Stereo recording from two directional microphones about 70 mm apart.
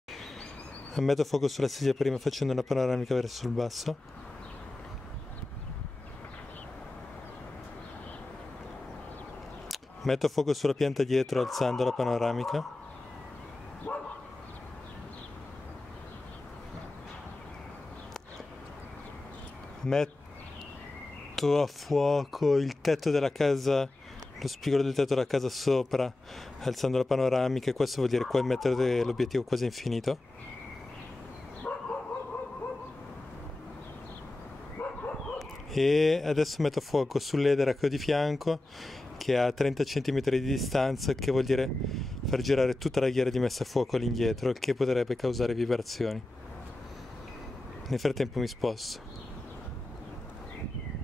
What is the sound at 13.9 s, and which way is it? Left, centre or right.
Bow-wow, centre.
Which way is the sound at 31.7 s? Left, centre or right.
Centre.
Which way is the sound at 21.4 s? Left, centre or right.
Centre.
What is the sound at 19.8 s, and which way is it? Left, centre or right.
Speech, centre.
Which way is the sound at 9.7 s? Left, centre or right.
Centre.